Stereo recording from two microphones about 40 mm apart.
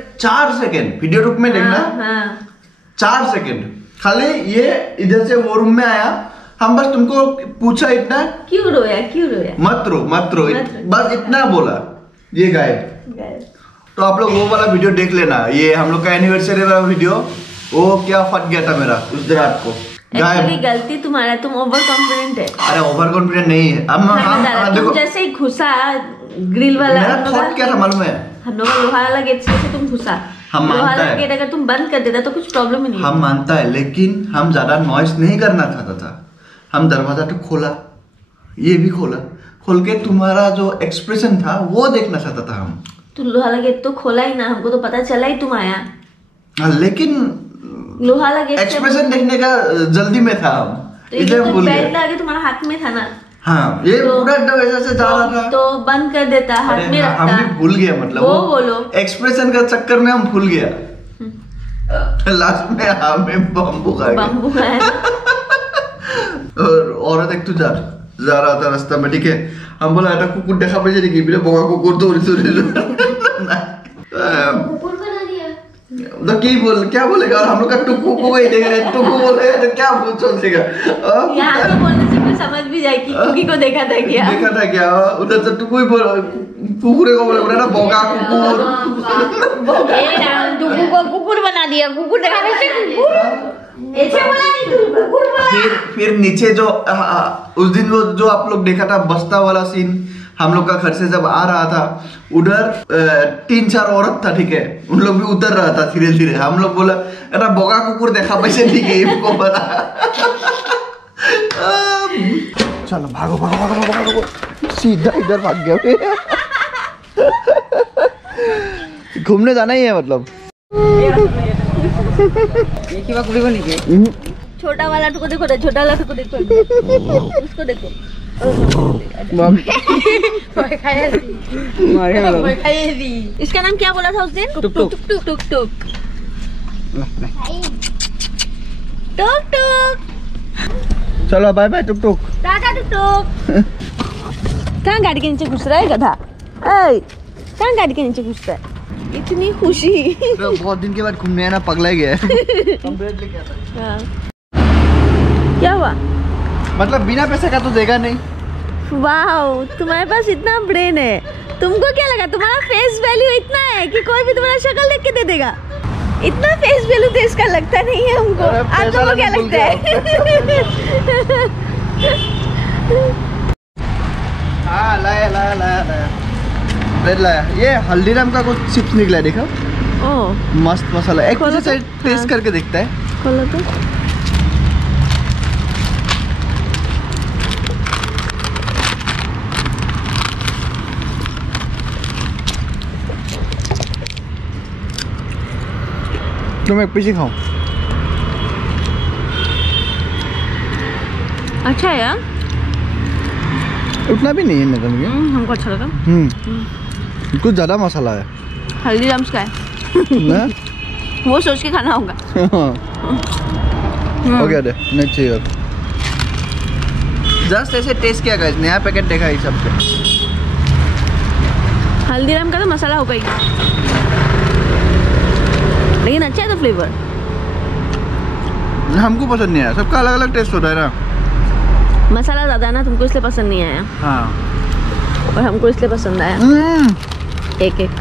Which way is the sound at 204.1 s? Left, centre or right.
Left.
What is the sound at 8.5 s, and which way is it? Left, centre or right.
A woman's voice, left.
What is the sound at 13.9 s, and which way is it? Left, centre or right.
A man's voice, centre.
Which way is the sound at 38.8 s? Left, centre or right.
Centre.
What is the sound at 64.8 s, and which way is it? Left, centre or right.
Snicker, centre.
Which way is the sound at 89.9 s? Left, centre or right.
Left.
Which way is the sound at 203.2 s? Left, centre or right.
Left.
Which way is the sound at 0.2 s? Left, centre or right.
Centre.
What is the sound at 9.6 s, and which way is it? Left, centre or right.
A man's voice, centre.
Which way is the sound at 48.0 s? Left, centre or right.
Left.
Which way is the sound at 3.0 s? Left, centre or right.
Centre.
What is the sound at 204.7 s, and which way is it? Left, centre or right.
Speech, left.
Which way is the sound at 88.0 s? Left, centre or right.
Left.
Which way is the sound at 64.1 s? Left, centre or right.
Left.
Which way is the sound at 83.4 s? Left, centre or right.
Left.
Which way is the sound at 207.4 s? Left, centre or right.
Left.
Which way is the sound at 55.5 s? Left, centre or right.
Left.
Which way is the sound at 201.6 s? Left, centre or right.
Left.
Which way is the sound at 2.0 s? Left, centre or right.
Left.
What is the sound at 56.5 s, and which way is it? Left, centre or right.
A man's voice, centre.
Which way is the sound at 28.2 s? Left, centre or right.
Left.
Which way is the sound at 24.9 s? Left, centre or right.
Left.